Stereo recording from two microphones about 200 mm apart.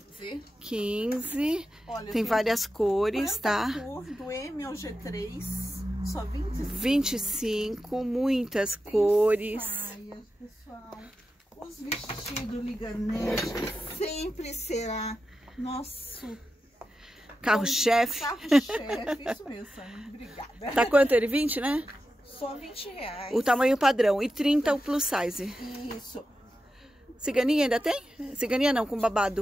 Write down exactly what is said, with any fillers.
quinze. Olha, tem, tem várias cores, tá? Cor do M ao G três, só vinte e cinco. vinte e cinco, muitas tem cores. Saias, pessoal. Os vestidos liganete sempre será nosso carro-chefe. Carro-chefe, isso mesmo, Sônia. Obrigada. Tá quanto ele? vinte, né? Só vinte reais. O tamanho padrão. E trinta o plus size. Isso. Ciganinha ainda tem? Ciganinha não, com babado.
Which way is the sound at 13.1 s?
15° left (ahead or behind).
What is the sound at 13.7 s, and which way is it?
Speech, 30° left (ahead or behind).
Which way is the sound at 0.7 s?
5° right (ahead or behind).